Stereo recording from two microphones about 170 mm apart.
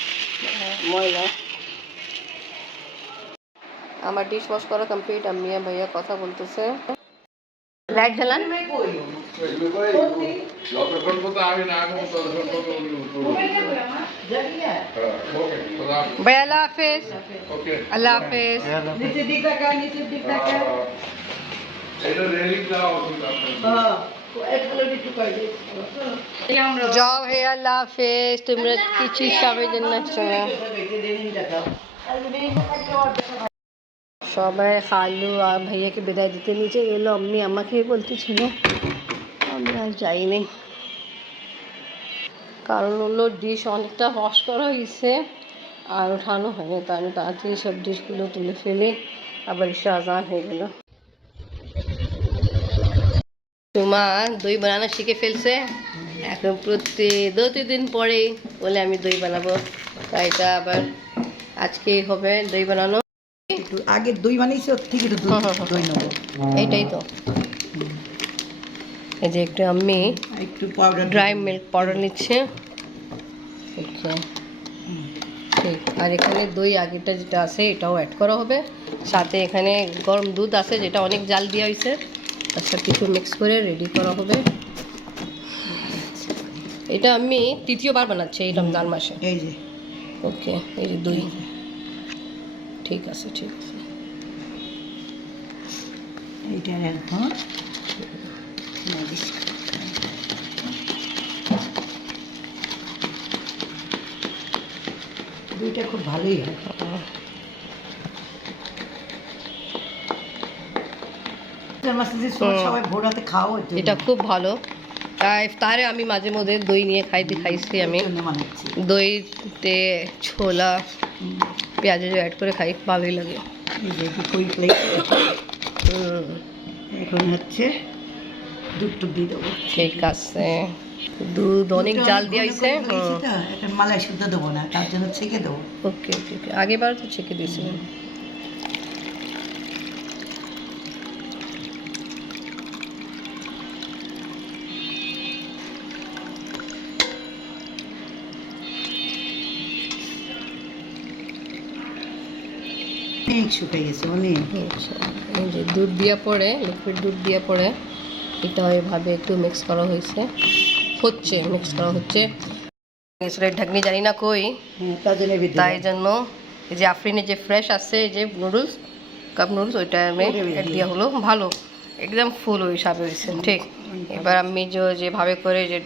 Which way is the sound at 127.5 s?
55° left (ahead or behind).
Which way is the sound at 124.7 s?
10° right (ahead or behind).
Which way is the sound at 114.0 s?
Centre (ahead or behind).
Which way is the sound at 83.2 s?
20° right (ahead or behind).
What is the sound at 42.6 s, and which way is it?
Speech, 5° right (ahead or behind).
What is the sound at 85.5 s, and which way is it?
Train, 20° right (ahead or behind).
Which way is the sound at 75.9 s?
25° right (ahead or behind).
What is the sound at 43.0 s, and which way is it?
Speech, 20° right (ahead or behind).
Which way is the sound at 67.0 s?
60° left (ahead or behind).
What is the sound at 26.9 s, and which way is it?
Speech, 15° left (ahead or behind).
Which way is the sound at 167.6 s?
30° right (ahead or behind).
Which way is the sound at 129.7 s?
10° right (ahead or behind).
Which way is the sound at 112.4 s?
Centre (ahead or behind).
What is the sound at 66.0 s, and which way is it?
Music, 60° left (ahead or behind).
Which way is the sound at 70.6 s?
65° left (ahead or behind).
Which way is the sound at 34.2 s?
15° right (ahead or behind).